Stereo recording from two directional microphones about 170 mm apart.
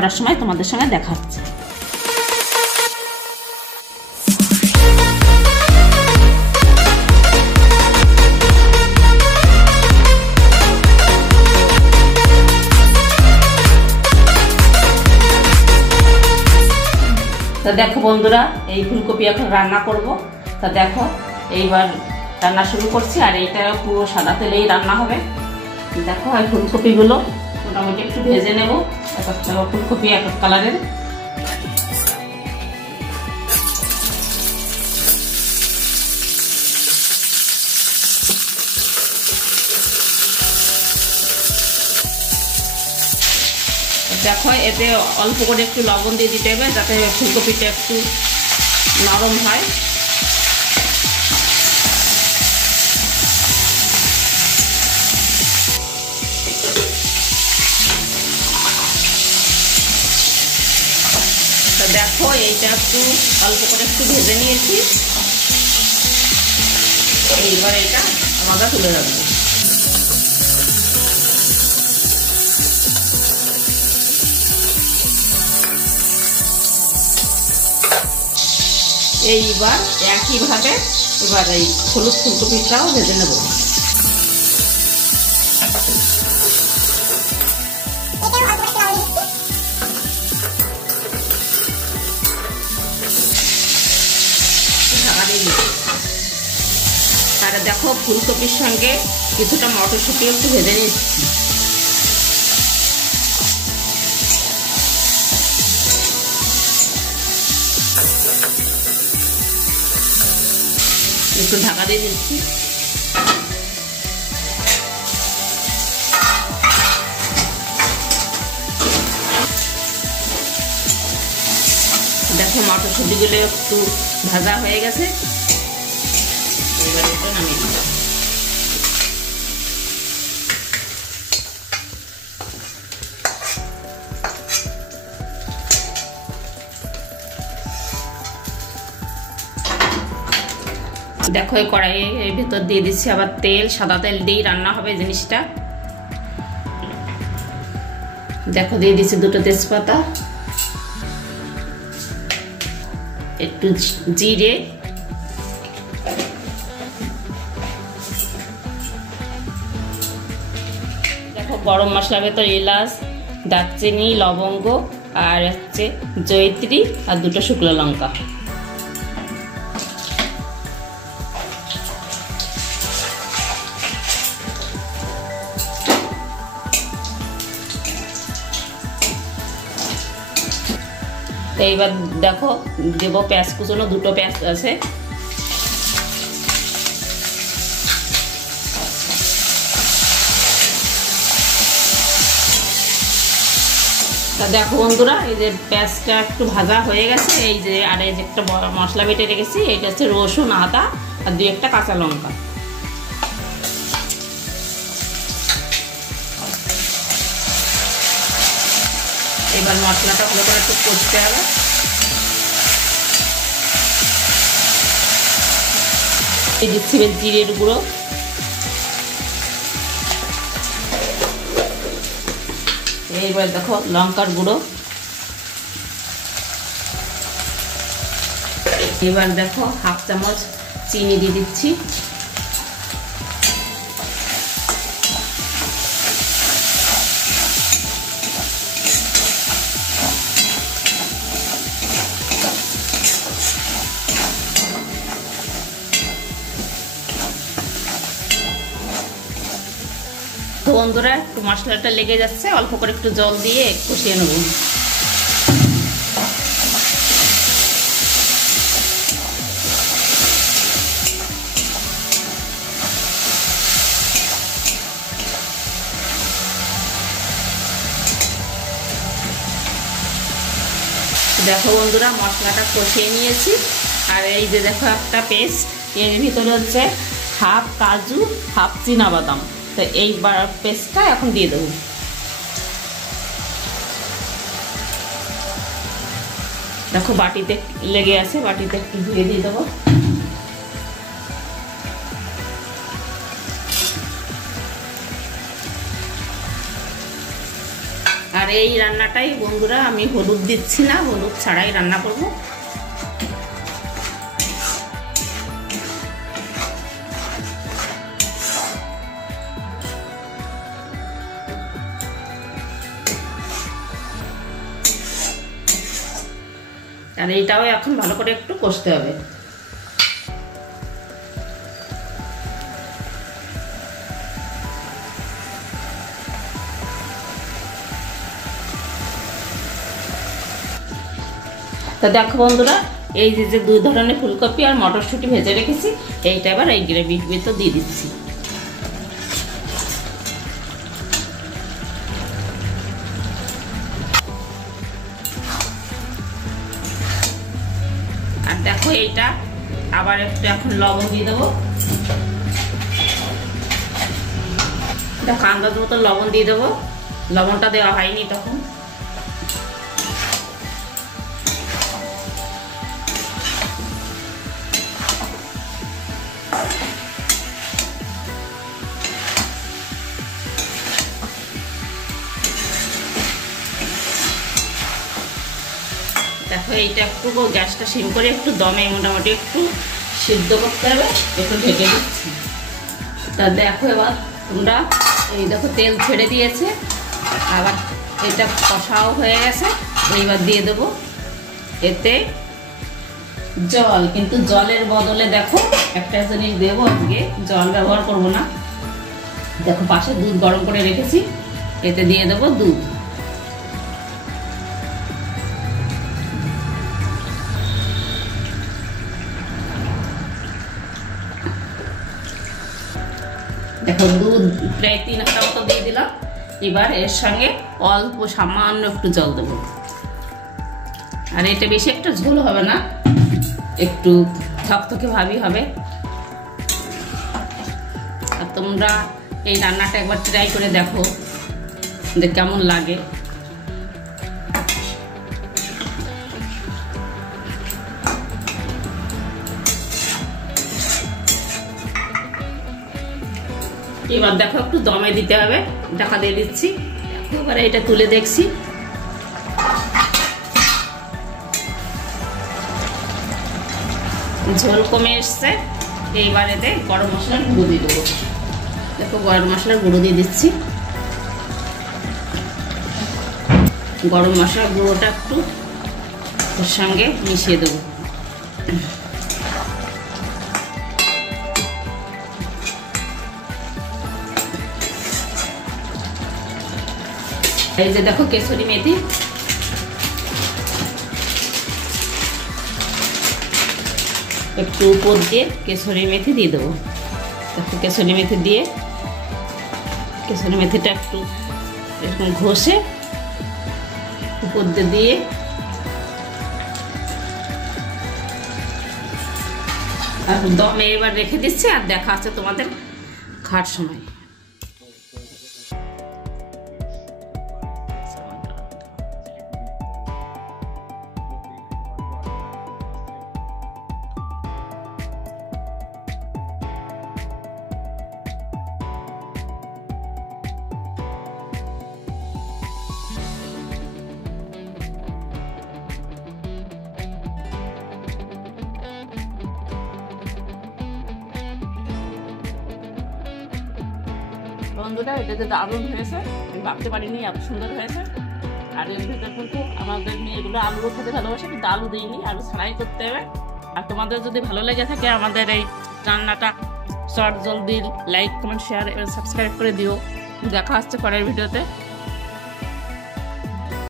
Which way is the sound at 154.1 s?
55° right (ahead or behind).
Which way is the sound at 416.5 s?
70° right (ahead or behind).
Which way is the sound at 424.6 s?
60° right (ahead or behind).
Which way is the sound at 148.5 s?
55° right (ahead or behind).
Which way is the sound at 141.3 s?
55° right (ahead or behind).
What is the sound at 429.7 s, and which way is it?
Speech, 60° right (ahead or behind).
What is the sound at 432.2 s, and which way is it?
Speech, 60° right (ahead or behind).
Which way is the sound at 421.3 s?
60° right (ahead or behind).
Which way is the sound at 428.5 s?
60° right (ahead or behind).